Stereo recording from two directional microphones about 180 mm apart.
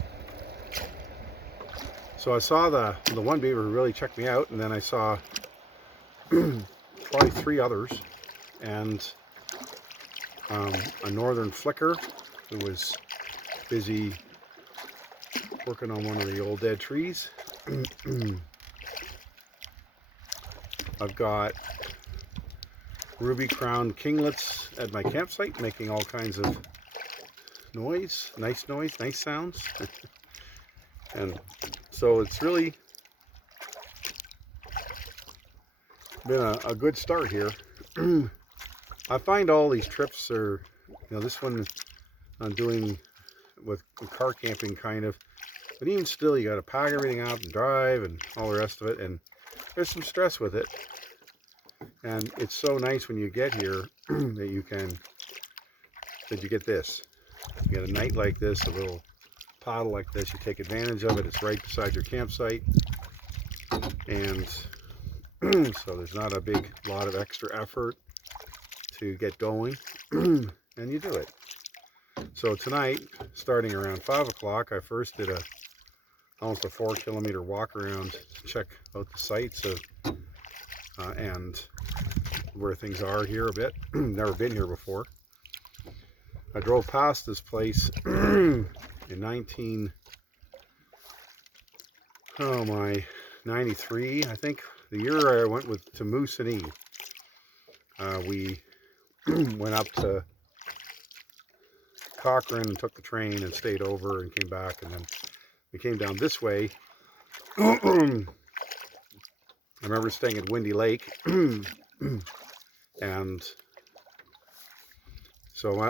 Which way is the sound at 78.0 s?
45° left (ahead or behind).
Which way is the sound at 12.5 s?
35° left (ahead or behind).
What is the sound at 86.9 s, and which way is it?
Speech, 10° left (ahead or behind).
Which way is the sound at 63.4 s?
45° left (ahead or behind).